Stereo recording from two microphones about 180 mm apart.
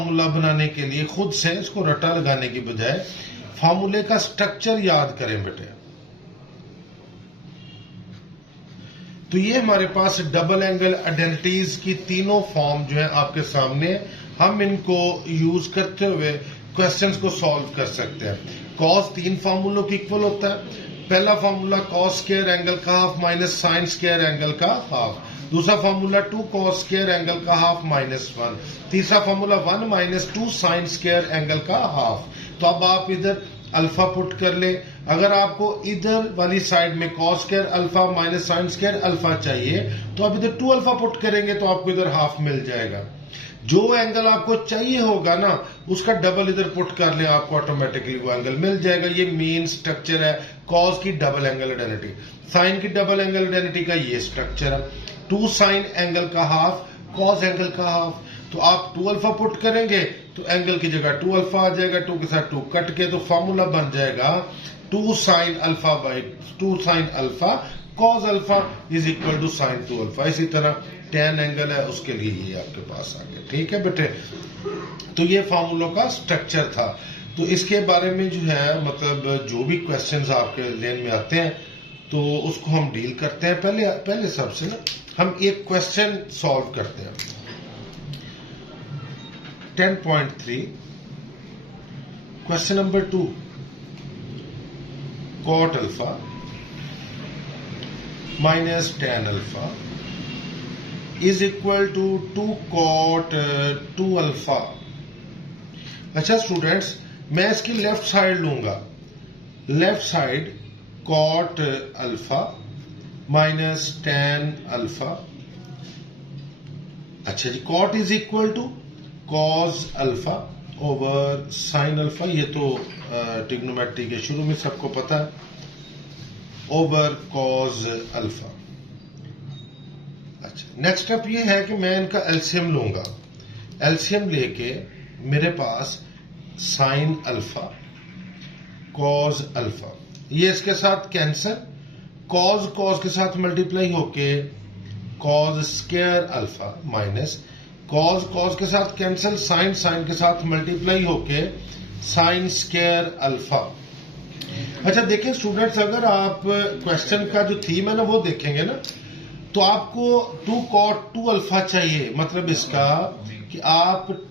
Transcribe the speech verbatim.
Formula बनाने के लिए खुद से इसको रटा लगाने की बजाय फार्मूले का स्ट्रक्चर याद करें बेटे। तो ये हमारे पास डबल एंगल आइडेंटिटीज की तीनों फॉर्म जो है आपके सामने, हम इनको यूज करते हुए क्वेश्चंस को सॉल्व कर सकते हैं। कॉस तीन फार्मूलों की इक्वल होता है। पहला फार्मूला कॉस स्क्वायर एंगल का half minus sine square angle का हाफ। दूसरा formula to cos square angle का हाफ माइनस वन। तीसरा formula one minus two sine square angle का हाफ। तो अब आप इधर अल्फा पुट कर ले। अगर आपको इधर वाली साइड में cos square alpha minus sine square alpha चाहिए तो आप इधर टू अल्फा पुट करेंगे तो आपको इधर हाफ मिल जाएगा। जो एंगल आपको चाहिए होगा ना उसका डबल इधर पुट कर ले, आपको ऑटोमेटिकली वो एंगल मिल जाएगा। ये मेन स्ट्रक्चर है कॉस की डबल एंगल आइडेंटिटी। साइन की डबल एंगल आइडेंटिटी का ये स्ट्रक्चर है। टू साइन एंगल का हाफ कॉस एंगल का हाफ। तो आप टू अल्फा पुट करेंगे तो एंगल की जगह टू अल्फा आ जाएगा, टू के साथ टू कट के तो फॉर्मूला बन जाएगा to sine alpha by two sine alpha cos alpha is equal to sign to alpha. इसी तरह टेन एंगल है उसके लिए ये आपके पास आ गया। ठीक है बेटे, तो ये फार्मूलों का स्ट्रक्चर था। तो इसके बारे में जो है मतलब जो भी क्वेश्चंस आपके ज़हन में आते हैं तो उसको हम डील करते हैं। पहले पहले सबसे ना हम एक क्वेश्चन सॉल्व करते हैं। Ten point three question number two, cot alpha minus tan alpha is equal to to cot to alpha. अच्छा स्टूडेंट्स, मैं इसकी लेफ्ट साइड लूंगा। Left side cot alpha minus tan alpha. अच्छा जी, cot is equal to cos alpha over sine alpha, ये तो trigonometry के शुरू में सबको पता है, ओवर कॉस अल्फा। अच्छा, नेक्स्ट स्टेप ये है कि मैं इनका एलसीएम लूंगा। एलसीएम लेके मेरे पास साइन अल्फा कॉस अल्फा, ये इसके साथ कैंसर, कॉस कॉस के साथ मल्टीप्लाई होके cos square alpha minus cos cos के साथ कैंसिल, साइन साइन के साथ मल्टीप्लाई होके साइन स्क्वायर अल्फा। अच्छा देखें स्टूडेंट्स, अगर आप क्वेश्चन का जो थीम है ना वो देखेंगे ना तो आपको टू कॉट टू अल्फा चाहिए। मतलब इसका कि आप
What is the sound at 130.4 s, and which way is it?
Speech, 45° left (ahead or behind).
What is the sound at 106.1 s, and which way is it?
Speech, 45° left (ahead or behind).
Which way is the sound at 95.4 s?
40° left (ahead or behind).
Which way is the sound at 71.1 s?
50° left (ahead or behind).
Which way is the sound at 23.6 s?
50° left (ahead or behind).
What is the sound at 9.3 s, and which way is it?
A man's voice, 45° left (ahead or behind).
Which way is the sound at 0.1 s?
40° left (ahead or behind).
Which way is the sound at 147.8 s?
45° left (ahead or behind).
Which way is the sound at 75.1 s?
45° left (ahead or behind).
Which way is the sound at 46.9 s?
50° left (ahead or behind).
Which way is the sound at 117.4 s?
45° left (ahead or behind).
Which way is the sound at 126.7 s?
45° left (ahead or behind).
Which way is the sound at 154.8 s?
45° left (ahead or behind).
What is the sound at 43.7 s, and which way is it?
A man's voice, 45° left (ahead or behind).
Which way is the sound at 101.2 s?
40° left (ahead or behind).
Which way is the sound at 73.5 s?
50° left (ahead or behind).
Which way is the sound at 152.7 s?
45° left (ahead or behind).